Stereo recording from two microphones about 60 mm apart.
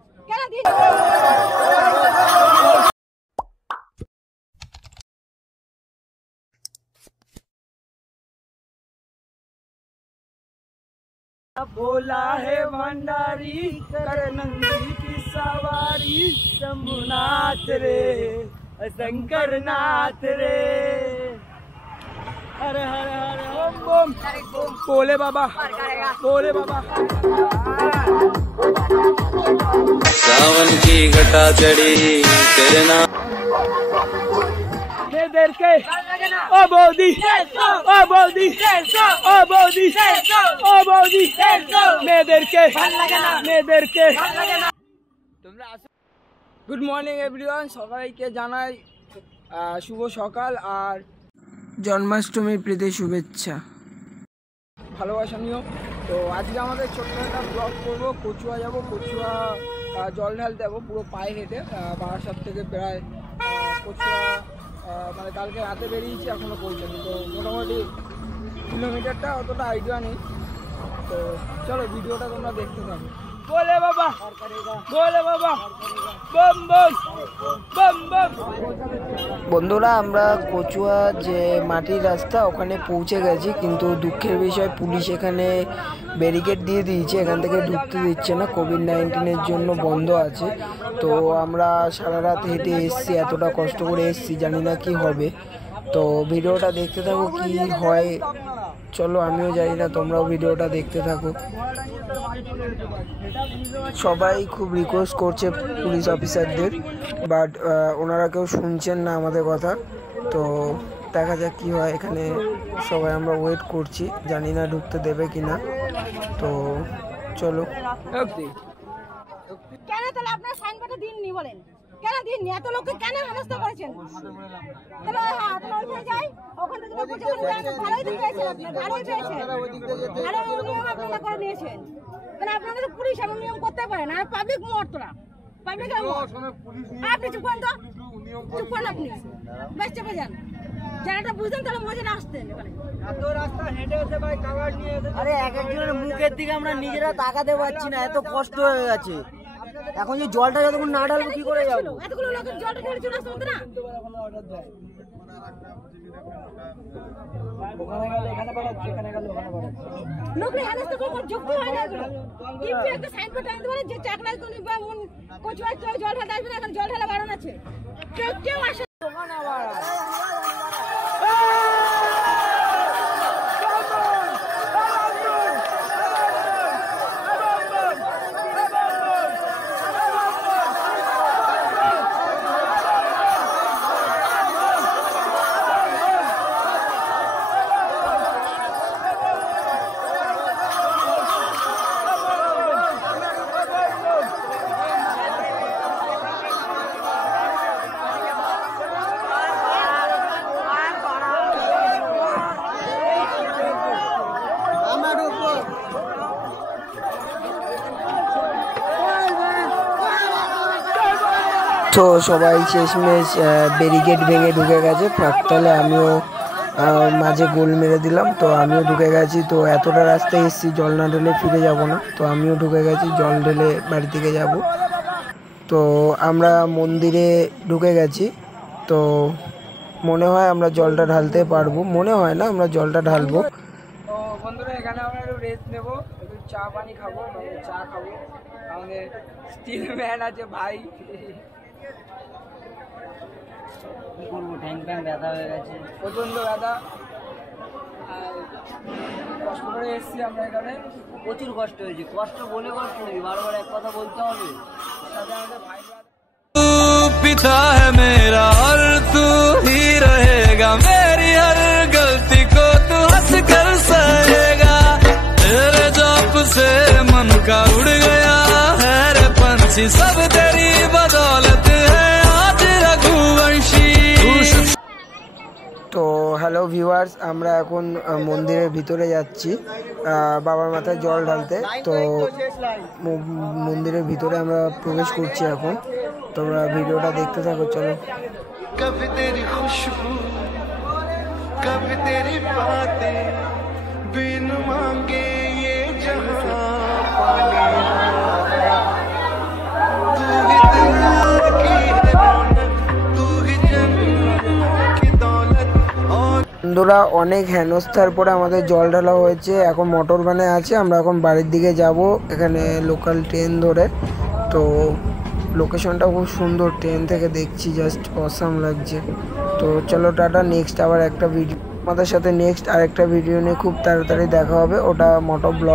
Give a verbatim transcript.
কেন দিন बोला है भंडारी कर नंदी की सवारी शंभुनाथ रे शंकर नाथ रे हर हर हर ओम बम बोले बाबा बोले बाबा। सावन की घटा चढ़ी तेरे नाम देर के ओ बोधी ओ बोधी ओ बोधी ओ बोधी मैं देर के मैं देर के তোমরা গুড মর্নিং এভরিওয়ান সবাইকে জানাই শুভ সকাল আর জন্মাষ্টমীর প্রীতি শুভেচ্ছা ভালোবাসা নিও। তো আজকে আমাদের ছোট্ট একটা ব্লগ করবো, কচুয়া যাব, কচুয়া জল ঢালতে যাবো পুরো পায়ে হেঁটে বারাসাত থেকে প্রায় কচুয়া মানে কালকে রাতে বেরিয়েছি এখনো পৌঁছানি, তো মোটামুটি কিলোমিটারটা অতটা আইডিয়া নেই। তো চলো ভিডিওটা তোমরা দেখতে থাকো। बोले बाबा बोले बाबा बम बम बम बम। বন্ধুরা আমরা কচুয়া যে মাটির রাস্তা ওখানে পৌঁছে গেছি, কিন্তু দুঃখের বিষয় পুলিশ এখানে ব্যারিকেড দিয়ে দিয়েছে, এখান থেকে ঢুকতে দিচ্ছে না, কোভিড নাইন্টিনের জন্য বন্ধ আছে। তো আমরা সারা রাত হেঁটে এসছি, এতটা কষ্ট করে এসছি, জানি না কি হবে। তো ভিডিওটা দেখতে থাকো কি হয়, চলো আমিও জানি না, তোমরাও ভিডিওটা দেখতে থাকো। সবাই খুব রিকোয়েস্ট করছে পুলিশ অফিসারদের, বাট ওনারা কেউ শুনছেন না আমাদের কথা। তো দেখা যাক কি হয়, এখানে সবাই আমরা ওয়েট করছি, জানি না ঢুকতে দেবে কিনা। তো চলো। কেন তাহলে আপনারা সাইনবোর্ডে দিননি বলেন, কেন দিননি? এত লোককে কেন হেনস্থা করেছেন? তাহলে হ্যাঁ তাহলে ওইখানে যাই, ওখানে থেকে বুঝে বুঝে ভালোই দিন পেয়েছেন, আপনারা ভালোই পেয়েছেন, আরে নিয়ম আপনারা করে নিয়েছেন। তাহলে আপনারা তো পুলিশ এমন নিয়ম করতে পারেন, আর পাবলিক মর্তরা পাবলিক আপনি চুপ করেন তো, চুপ করেন আপনি, বেশ চেপে যান। যারা বুঝতেন তাহলে মজা না আসতেন। এত রাস্তা হেঁটে এসে ভাই কাভার নিয়ে এসে, আরে এক একজনের মুখের দিকে আমরা নিজেরা তাকাতে পারছি না, এত কষ্ট হয়ে গেছে। এখন যে জলটা যতক্ষণ না ঢালবো কি করে যাবো? এতগুলো লোকের জলটা ঢেলে চলে আসতে হতো না। ওখানে গেলে এখানে পাঠাচ্ছে, এখানে গেলে ওখানে পাঠাচ্ছে, লোকে হেনস্থা করে যুক্তি হয় না। এগুলো টিপি একটা সাইনবোর্ড টাইম দেবে যে চাকলাই কোন বা মন কচুয়ায় কেউ জল ঢালতে আসবে না, এখন জল ঢালা বারণ আছে, কেউ কেউ আসে দোকানে আবার তো সবাই শেষমেশ ব্যারিকেড ভেঙে ঢুকে গেছে ফ্রকতলে, আমিও মাঝে গোল মেরে দিলাম, তো আমিও ঢুকে গেছি। তো এতটা রাস্তায় এসেছি, জল না ঢেলে ফিরে যাব না, তো আমিও ঢুকে গেছি, জল ঢেলে বাড়ি থেকে যাব। তো আমরা মন্দিরে ঢুকে গেছি, তো মনে হয় আমরা জলটা ঢালতে পারবো, মনে হয় না আমরা জলটা ঢালবো। তো বন্ধুরা এখানে আমরা একটু রেস্ট নেবো, একটু চা পানি খাবো, চা খাবো, আমাদের স্টিল ম্যান আছে ভাই, কি করবো ট্যাঙ্ক ট্যাঙ্ক ব্যথা হয়ে গেছে, প্রচণ্ড ব্যথা, আর কষ্ট করে এসেছি আমরা এখানে, প্রচুর কষ্ট হয়েছে, কষ্ট বলে কষ্ট নেই, বারবার এক কথা বলতে হবে। সাথে আমাদের ভাই পিতা है मेरा और तू ही रहेगा, मेरी हर गलती को तू हंस कर सहेगा, तेरे जॉब से मन का उड़ गया है रे पंछी, सब तेरी बदौलत है आज रघुवंशी। তো হ্যালো ভিউয়ার্স, আমরা এখন মন্দিরের ভিতরে যাচ্ছি বাবার মাথায় জল ঢালতে। তো মন্দিরের ভিতরে আমরা প্রবেশ করছি এখন, তোমরা ভিডিওটা দেখতে থাকো, চলো। কবি তেরি খুশবু কবি তেরি বাতেं बिन मांगे ये जहां पा लिया, तू ही दिल की रौनक, तू ही जन्नों की दौलत। বন্ধুরা অনেক হেনস্থার পরে আমাদের জল ঢালা হয়েছে, এখন মোটর ভ্যানে আছে, আমরা এখন বাড়ির দিকে যাব, এখানে লোকাল ট্রেন ধরে। তো লোকেশনটা খুব সুন্দর, ট্রেন থেকে দেখছি জাস্ট অসাম লাগছে। তো চলো টাটা, নেক্সট আবার একটা ভিডিও আমাদের সাথে নেক্সট আরেকটা ভিডিও নিয়ে খুব তাড়াতাড়ি দেখা হবে, ওটা মোটো ব্লগ।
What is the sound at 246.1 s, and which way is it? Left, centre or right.
Speech, centre.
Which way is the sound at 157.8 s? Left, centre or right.
Left.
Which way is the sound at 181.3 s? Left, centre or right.
Centre.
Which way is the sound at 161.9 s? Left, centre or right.
Right.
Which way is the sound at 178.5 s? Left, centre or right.
Centre.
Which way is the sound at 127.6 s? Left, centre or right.
Right.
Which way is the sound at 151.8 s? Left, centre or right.
Centre.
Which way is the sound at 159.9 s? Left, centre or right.
Right.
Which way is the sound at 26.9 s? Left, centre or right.
Right.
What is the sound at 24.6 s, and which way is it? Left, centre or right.
A man's voice, centre.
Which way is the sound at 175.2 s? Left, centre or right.
Right.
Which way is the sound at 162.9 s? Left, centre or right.
Centre.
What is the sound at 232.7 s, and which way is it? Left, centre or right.
Speech, centre.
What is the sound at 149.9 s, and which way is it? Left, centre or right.
Speech, right.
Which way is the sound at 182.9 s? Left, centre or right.
Left.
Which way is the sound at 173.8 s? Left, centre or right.
Centre.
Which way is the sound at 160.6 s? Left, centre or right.
Left.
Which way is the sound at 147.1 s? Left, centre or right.
Right.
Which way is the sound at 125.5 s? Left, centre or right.
Right.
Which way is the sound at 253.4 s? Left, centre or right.
Centre.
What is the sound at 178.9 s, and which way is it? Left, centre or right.
Crowd, centre.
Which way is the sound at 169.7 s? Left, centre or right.
Right.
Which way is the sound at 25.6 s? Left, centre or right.
Right.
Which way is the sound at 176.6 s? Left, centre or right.
Right.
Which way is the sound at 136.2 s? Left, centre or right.
Right.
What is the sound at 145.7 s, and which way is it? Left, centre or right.
Speech, right.